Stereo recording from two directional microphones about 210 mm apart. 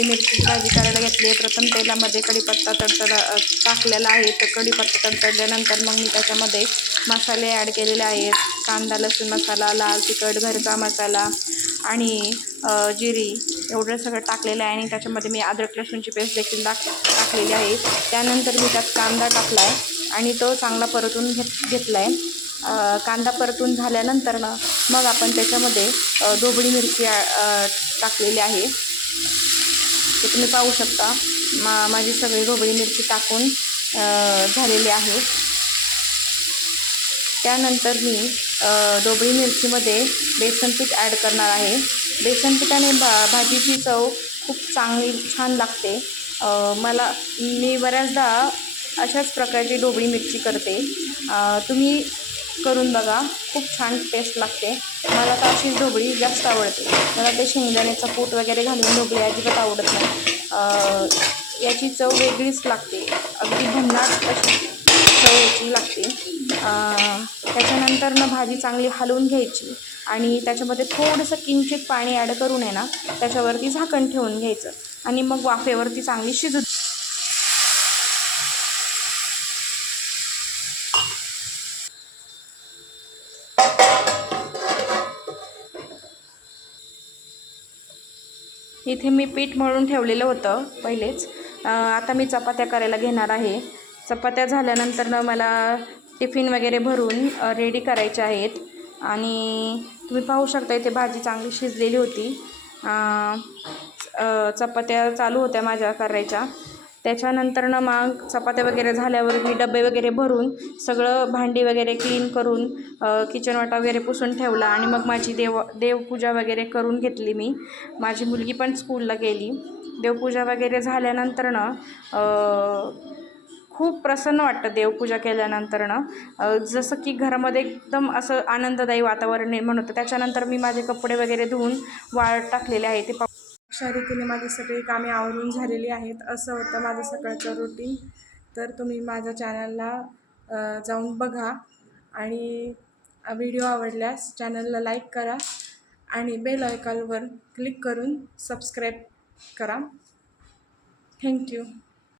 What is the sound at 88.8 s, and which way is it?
Speech, 5° left (ahead or behind).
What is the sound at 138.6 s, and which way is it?
A woman's voice, 15° right (ahead or behind).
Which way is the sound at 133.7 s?
15° right (ahead or behind).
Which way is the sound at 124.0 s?
10° left (ahead or behind).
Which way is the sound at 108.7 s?
10° left (ahead or behind).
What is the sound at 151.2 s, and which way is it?
A woman's voice, 20° right (ahead or behind).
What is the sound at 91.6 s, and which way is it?
Speech, 10° left (ahead or behind).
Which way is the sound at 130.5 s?
10° left (ahead or behind).